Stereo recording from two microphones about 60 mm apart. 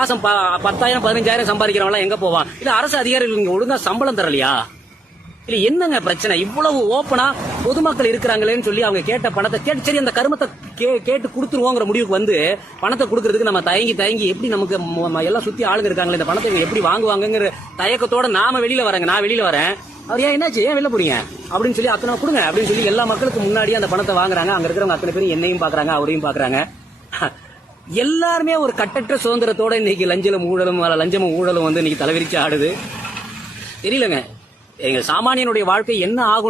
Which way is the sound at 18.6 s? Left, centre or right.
Left.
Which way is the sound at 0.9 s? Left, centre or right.
Left.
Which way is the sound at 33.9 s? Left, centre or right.
Left.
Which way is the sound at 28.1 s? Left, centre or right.
Left.